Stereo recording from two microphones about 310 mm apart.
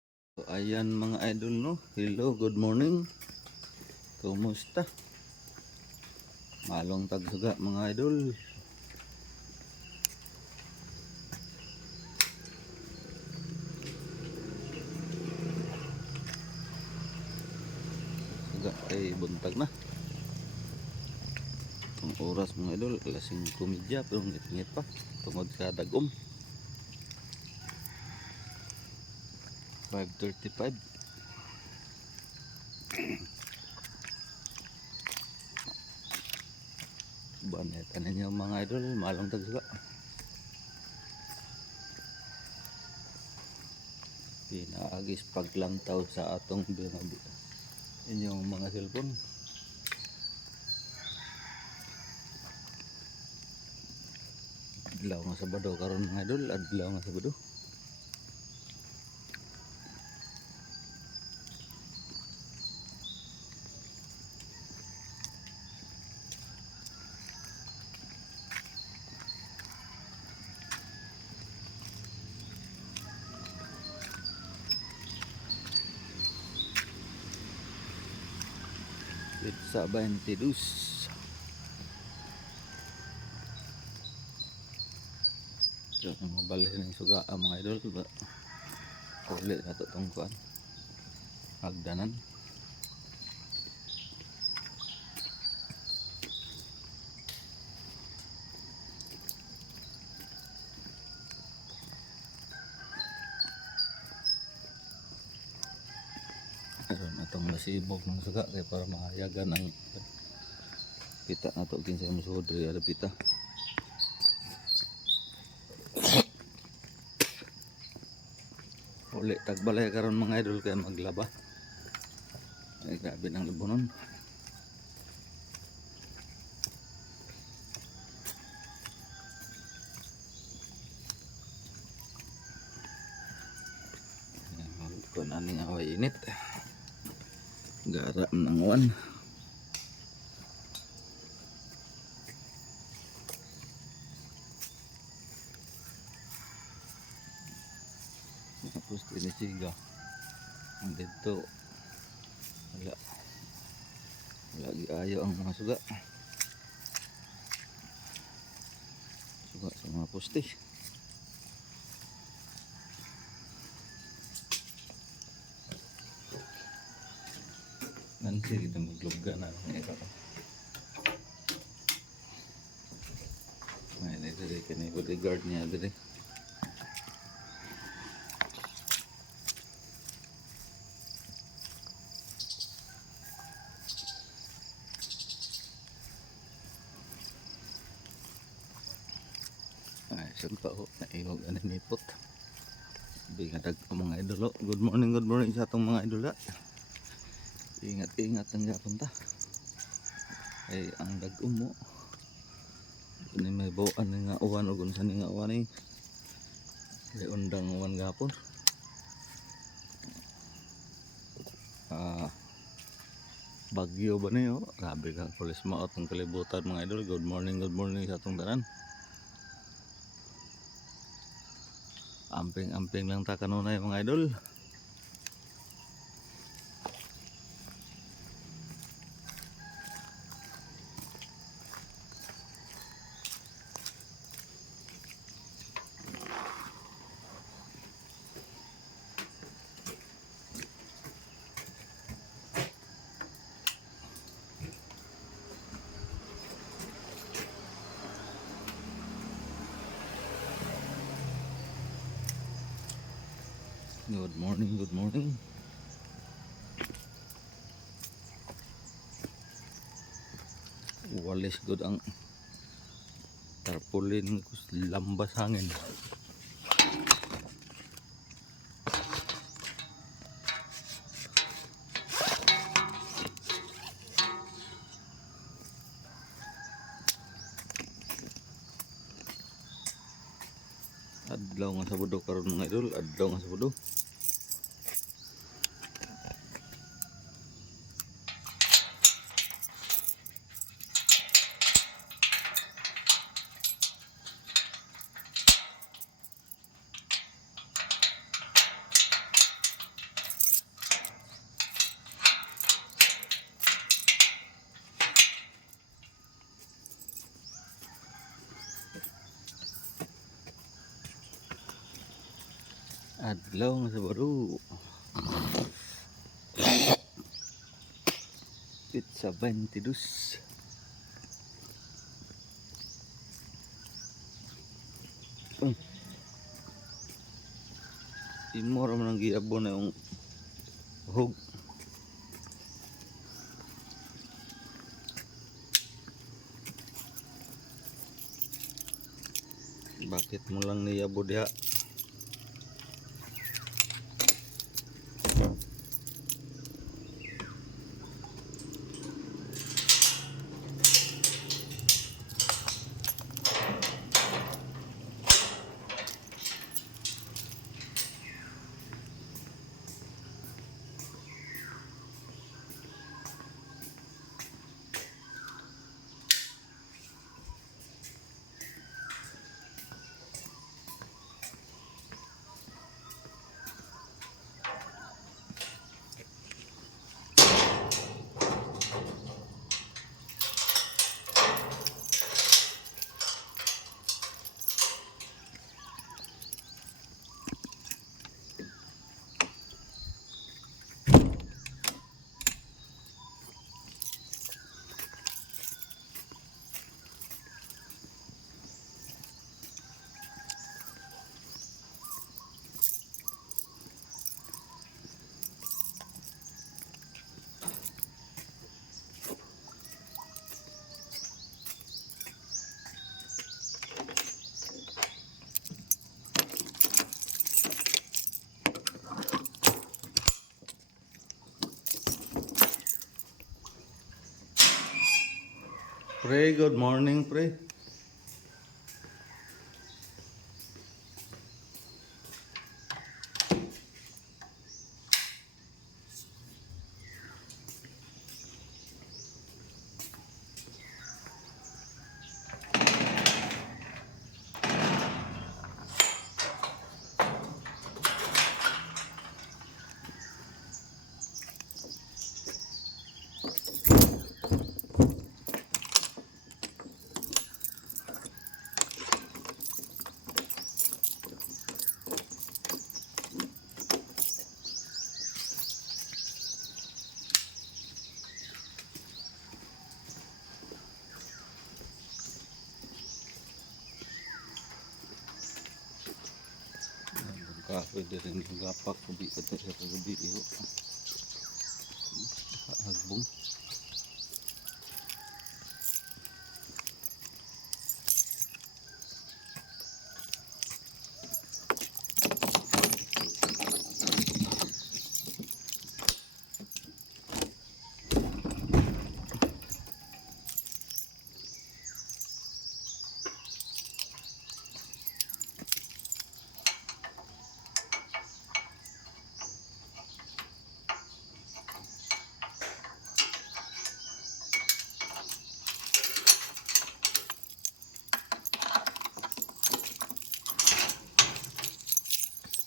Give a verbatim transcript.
So, ayan mga idol, no. Hello, good morning. Kumusta? Malong tagsuga mga idol. Suga ay buntag na. Ang oras mga idol, alas singko medya, pero ngit-ngit pa tungod sa dagom. five thirty-five. Banetan ninyo mga idol, malong tagsuga. Pinaagis paglantaw sa atong inyong mga cellphone. Adlaw nga Sabado karon mga idol, adlaw nga Sabado. Pizza twenty-two. So, mabalhin ng suga ang mga idol ba? Ulit na ito itong kuhan hagdanan. Meron na itong masibog ng suga kaya para mahayagan ang pita na ito kinsay musuhod rin ada pita. Uli tagbalay karon mga idol kaya maglaba. Ay grabe ng libunon. Kung aning away init, garam ng uwan. Tapos tinisiga ang dito wala lagi ayaw ang mga suga suga sa mga poste. Nanti kita maglugga na lang ito ngayon ito rin kanay bodyguard niya ito rin. Siyempre ho, naihog ang nipot. Bingatag ko mga idol. Good morning, good morning sa itong mga idol. Ingat-ingat ang gapunta. Ay, ang dagom mo. Ini may bawaan nga uwan o kung saan nga uwan eh. May undang uwan gapon. Ah, bagyo ba na yun? Grabe ka, pulis maot ang kalibutan mga idol. Good morning, good morning sa itong tanan. Amping-amping lang ta kanunay mga idol. Good morning, good morning. Walis good ang tarpaulin ko lambas hangin. Adlaw nga sa budo karon mga idol, adlaw nga sa budo. Adlaw nga sa budo. Pizza veintidós. Hmm. Imora man ang giabon na yung hug. Bakit mo lang niyabo diha? Pre, good morning, pre. Kapoy din yung gapak kubi at sa kagabi iyo hagbong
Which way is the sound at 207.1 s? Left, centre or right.
Centre.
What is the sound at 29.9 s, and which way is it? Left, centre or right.
Speech, centre.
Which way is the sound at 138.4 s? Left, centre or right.
Left.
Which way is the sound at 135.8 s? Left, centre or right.
Centre.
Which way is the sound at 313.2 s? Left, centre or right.
Centre.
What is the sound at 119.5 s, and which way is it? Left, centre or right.
Speech, centre.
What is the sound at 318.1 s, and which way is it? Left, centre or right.
Chop, centre.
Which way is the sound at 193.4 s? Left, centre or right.
Centre.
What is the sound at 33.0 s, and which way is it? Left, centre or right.
Cricket, centre.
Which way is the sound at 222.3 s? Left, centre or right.
Centre.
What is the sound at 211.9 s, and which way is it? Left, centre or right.
Cricket, centre.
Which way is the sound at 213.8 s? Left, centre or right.
Centre.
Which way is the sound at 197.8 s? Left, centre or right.
Centre.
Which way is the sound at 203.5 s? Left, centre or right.
Centre.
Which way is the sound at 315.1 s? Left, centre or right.
Centre.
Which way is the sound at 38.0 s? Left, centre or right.
Centre.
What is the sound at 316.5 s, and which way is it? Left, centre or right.
Cough, centre.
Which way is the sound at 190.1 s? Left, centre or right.
Centre.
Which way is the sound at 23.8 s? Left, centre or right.
Centre.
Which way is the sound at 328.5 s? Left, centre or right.
Centre.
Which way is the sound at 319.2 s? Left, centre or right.
Centre.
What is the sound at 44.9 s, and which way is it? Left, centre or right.
Speech, centre.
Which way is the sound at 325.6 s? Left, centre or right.
Centre.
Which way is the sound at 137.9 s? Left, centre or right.
Left.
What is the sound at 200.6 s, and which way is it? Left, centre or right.
Speech, centre.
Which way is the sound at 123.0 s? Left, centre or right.
Centre.